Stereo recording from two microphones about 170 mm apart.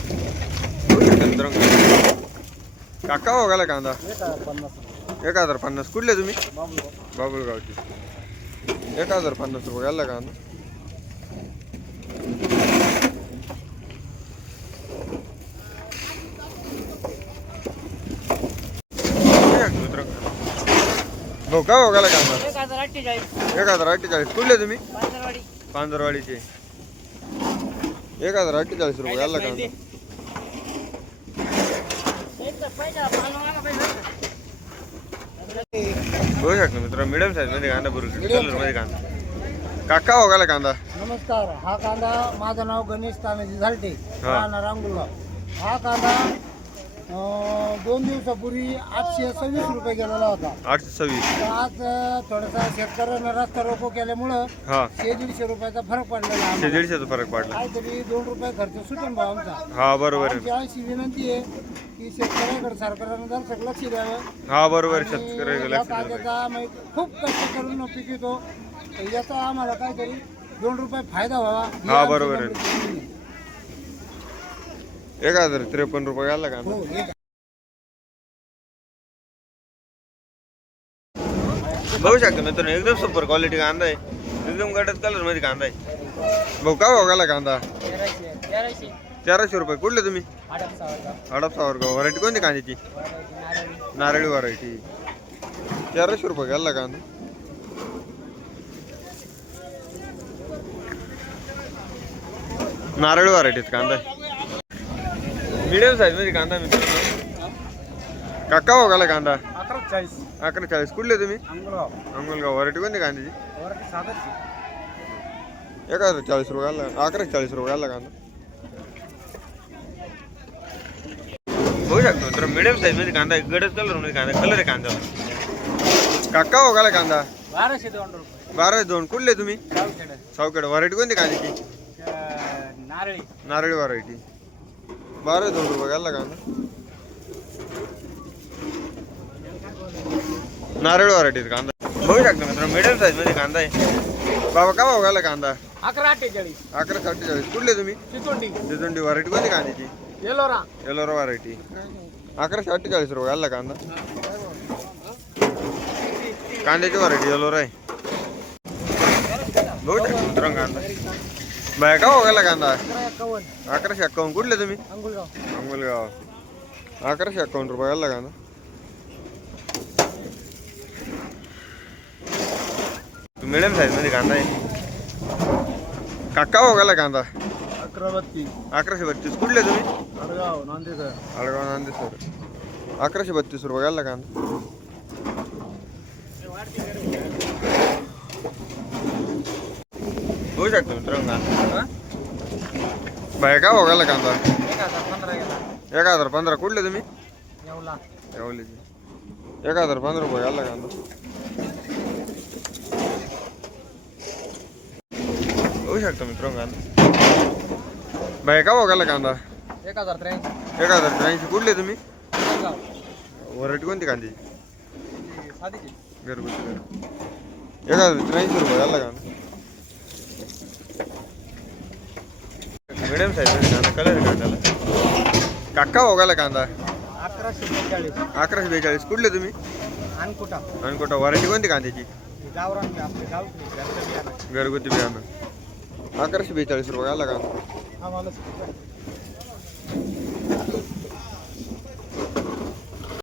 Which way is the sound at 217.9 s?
5° right (ahead or behind).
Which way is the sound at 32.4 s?
25° left (ahead or behind).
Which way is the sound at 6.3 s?
35° right (ahead or behind).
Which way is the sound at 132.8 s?
20° right (ahead or behind).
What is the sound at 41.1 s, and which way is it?
Speech, 30° right (ahead or behind).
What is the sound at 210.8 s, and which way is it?
Speech, 5° right (ahead or behind).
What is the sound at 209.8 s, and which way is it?
Speech, 30° right (ahead or behind).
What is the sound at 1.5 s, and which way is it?
Sewing machine, 70° right (ahead or behind).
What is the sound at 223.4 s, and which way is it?
Speech, 60° right (ahead or behind).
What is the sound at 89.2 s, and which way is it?
Speech, 10° right (ahead or behind).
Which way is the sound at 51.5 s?
30° right (ahead or behind).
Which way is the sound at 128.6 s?
10° right (ahead or behind).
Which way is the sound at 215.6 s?
25° right (ahead or behind).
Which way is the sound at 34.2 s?
50° right (ahead or behind).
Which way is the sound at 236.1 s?
5° right (ahead or behind).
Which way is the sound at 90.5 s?
30° right (ahead or behind).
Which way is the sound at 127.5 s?
25° right (ahead or behind).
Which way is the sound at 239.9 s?
85° right.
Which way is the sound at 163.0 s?
20° right (ahead or behind).